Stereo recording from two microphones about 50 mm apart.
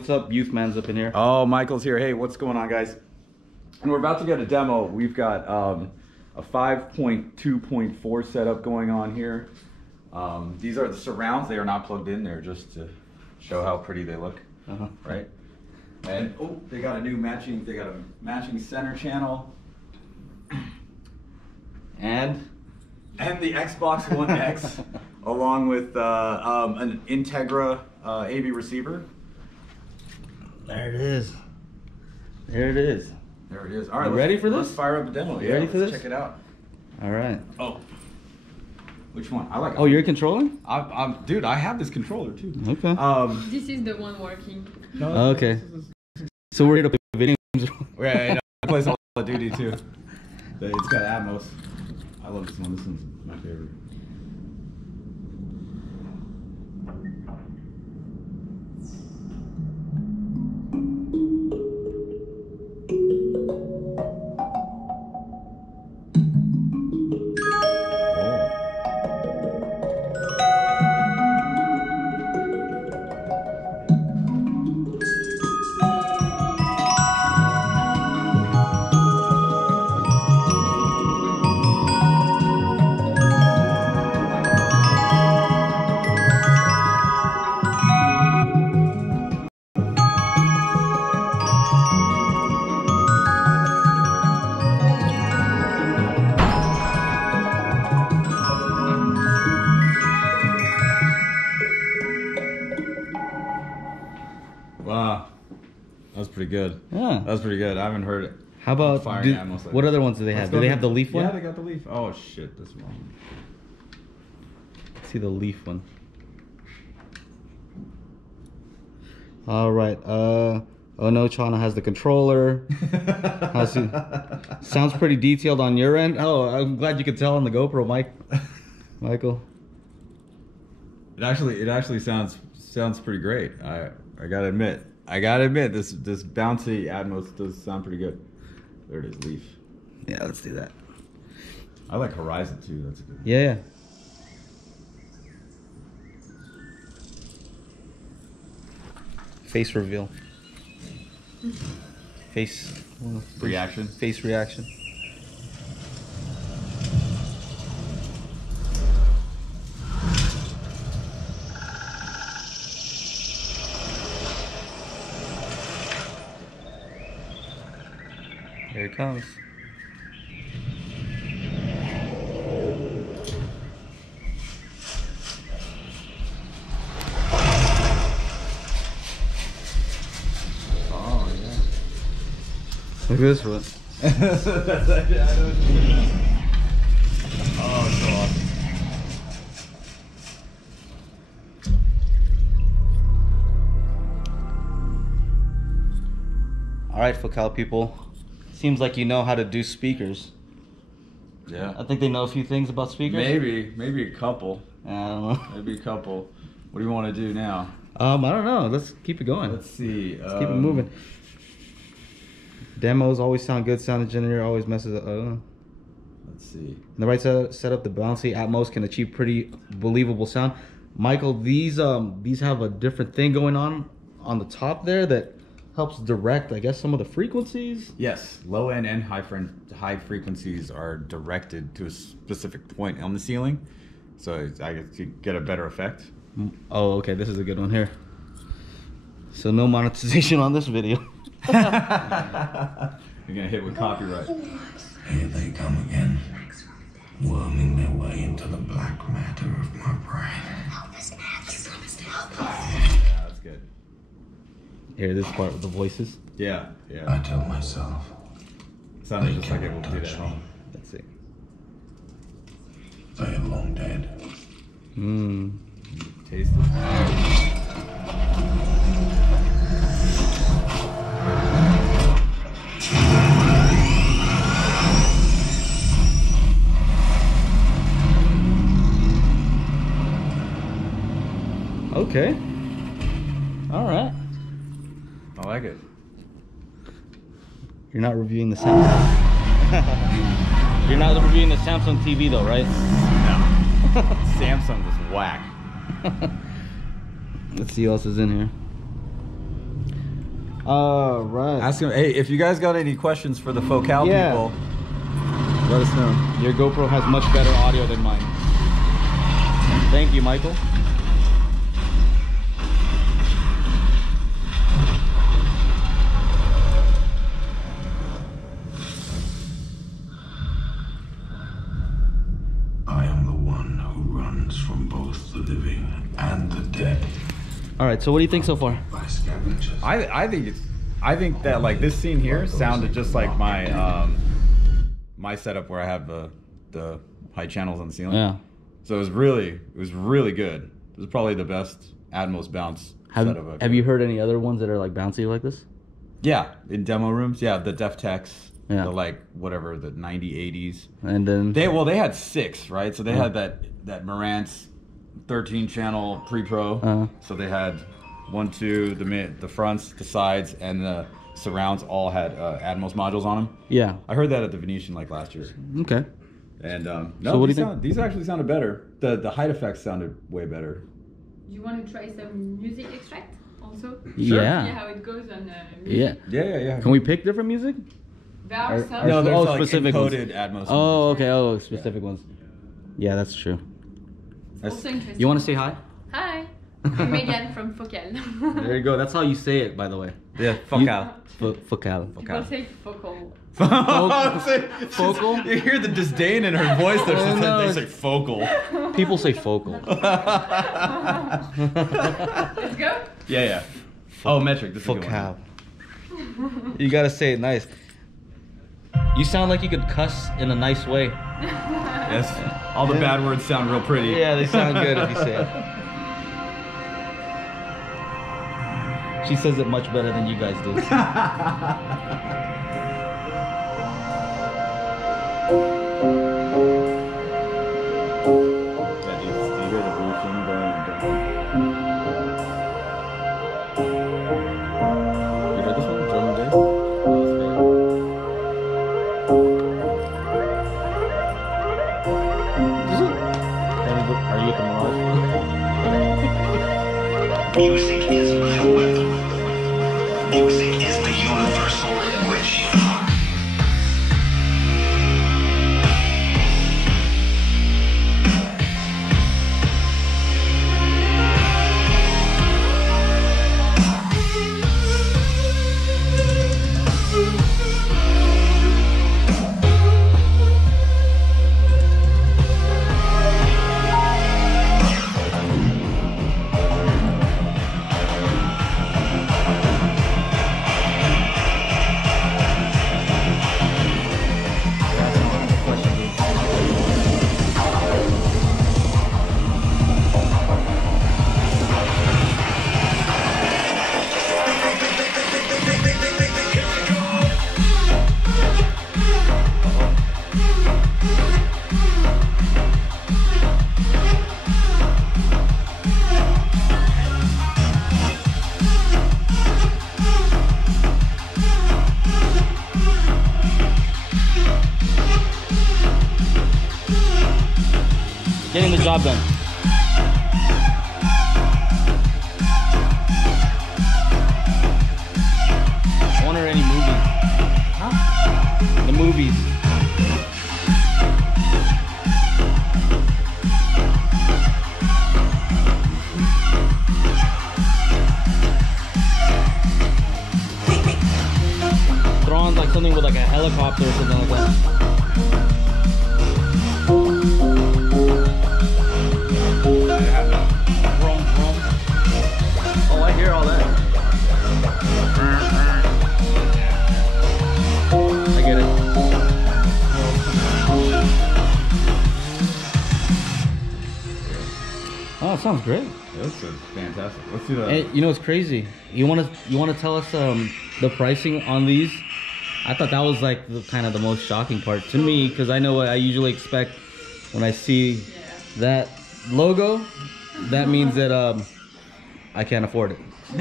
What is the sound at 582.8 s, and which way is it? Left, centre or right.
Speech, centre.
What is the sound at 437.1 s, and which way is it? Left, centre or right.
Music, centre.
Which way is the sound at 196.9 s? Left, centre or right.
Centre.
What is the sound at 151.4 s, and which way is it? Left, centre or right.
Speech, centre.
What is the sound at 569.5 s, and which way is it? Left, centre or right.
Speech, centre.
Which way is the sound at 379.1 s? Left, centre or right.
Centre.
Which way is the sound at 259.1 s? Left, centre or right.
Centre.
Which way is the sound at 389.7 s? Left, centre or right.
Right.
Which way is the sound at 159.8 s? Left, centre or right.
Centre.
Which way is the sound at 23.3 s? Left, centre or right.
Right.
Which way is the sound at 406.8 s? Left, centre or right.
Centre.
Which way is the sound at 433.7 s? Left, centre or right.
Centre.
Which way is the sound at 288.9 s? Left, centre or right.
Right.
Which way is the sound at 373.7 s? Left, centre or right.
Centre.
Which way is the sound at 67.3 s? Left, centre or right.
Centre.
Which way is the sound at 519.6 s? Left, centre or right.
Right.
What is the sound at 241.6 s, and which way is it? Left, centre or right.
Speech, centre.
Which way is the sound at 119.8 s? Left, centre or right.
Right.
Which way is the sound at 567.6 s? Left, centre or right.
Right.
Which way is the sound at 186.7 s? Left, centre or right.
Centre.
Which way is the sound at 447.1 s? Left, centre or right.
Centre.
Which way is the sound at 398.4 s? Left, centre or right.
Right.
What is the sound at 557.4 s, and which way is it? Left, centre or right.
Music, centre.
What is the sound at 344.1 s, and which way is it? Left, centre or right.
Speech, left.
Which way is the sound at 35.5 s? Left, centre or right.
Right.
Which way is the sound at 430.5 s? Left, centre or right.
Centre.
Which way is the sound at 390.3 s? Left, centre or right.
Centre.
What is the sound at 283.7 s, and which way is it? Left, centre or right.
Speech, right.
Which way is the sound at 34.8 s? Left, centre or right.
Centre.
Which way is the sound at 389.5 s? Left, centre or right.
Right.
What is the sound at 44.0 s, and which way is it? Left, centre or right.
A man's voice, right.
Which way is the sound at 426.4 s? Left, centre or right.
Centre.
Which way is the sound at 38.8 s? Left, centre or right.
Centre.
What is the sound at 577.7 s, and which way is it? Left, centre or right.
Speech, right.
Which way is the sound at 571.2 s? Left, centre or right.
Right.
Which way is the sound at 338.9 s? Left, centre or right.
Centre.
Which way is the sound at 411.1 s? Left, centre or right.
Right.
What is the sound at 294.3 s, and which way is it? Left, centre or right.
Speech, centre.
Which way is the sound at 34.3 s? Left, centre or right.
Right.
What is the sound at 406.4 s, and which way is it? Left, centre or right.
Speech, right.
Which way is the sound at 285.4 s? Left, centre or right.
Right.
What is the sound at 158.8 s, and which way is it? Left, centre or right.
Vehicle, centre.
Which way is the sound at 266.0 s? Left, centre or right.
Centre.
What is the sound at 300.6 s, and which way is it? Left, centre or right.
Speech, centre.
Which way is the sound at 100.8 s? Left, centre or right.
Centre.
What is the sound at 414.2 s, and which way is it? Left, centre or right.
Speech, centre.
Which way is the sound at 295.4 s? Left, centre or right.
Right.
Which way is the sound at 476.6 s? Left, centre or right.
Centre.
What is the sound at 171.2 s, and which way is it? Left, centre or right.
Vehicle, centre.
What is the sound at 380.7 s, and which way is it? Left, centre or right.
Speech, right.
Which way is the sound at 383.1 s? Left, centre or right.
Right.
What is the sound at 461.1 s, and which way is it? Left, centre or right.
Music, right.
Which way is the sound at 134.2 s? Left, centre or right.
Centre.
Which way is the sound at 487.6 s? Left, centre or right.
Centre.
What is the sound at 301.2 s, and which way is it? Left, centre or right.
Speech, centre.